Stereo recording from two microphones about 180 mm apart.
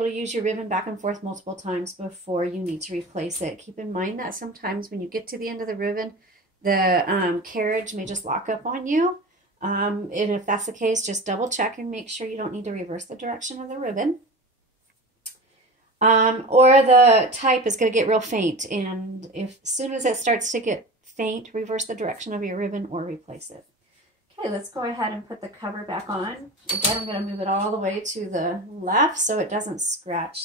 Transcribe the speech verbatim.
use your ribbon back and forth multiple times before you need to replace it. Keep in mind that sometimes when you get to the end of the ribbon, the um, carriage may just lock up on you. Um, and if that's the case, just double check and make sure you don't need to reverse the direction of the ribbon. Um, or the type is going to get real faint, and if as soon as it starts to get faint, reverse the direction of your ribbon or replace it. Okay, let's go ahead and put the cover back on. Again, I'm going to move it all the way to the left so it doesn't scratch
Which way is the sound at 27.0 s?
30° right (ahead or behind).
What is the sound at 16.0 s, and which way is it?
Speech, 40° right (ahead or behind).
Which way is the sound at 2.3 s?
25° right (ahead or behind).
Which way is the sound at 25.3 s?
25° right (ahead or behind).